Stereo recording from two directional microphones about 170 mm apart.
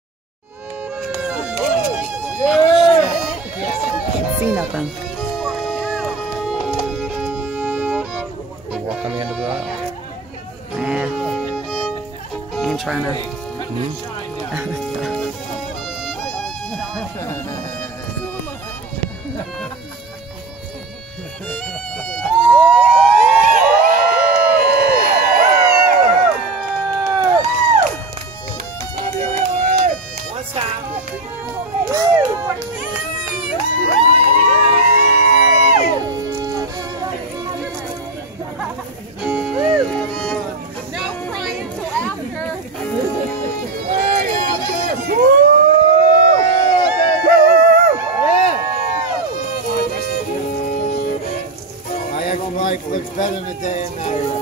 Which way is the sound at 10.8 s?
5° right (ahead or behind).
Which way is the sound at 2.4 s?
Centre (ahead or behind).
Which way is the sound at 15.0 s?
Centre (ahead or behind).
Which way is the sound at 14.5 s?
10° right (ahead or behind).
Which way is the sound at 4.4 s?
10° right (ahead or behind).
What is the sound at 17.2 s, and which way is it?
Music, 20° left (ahead or behind).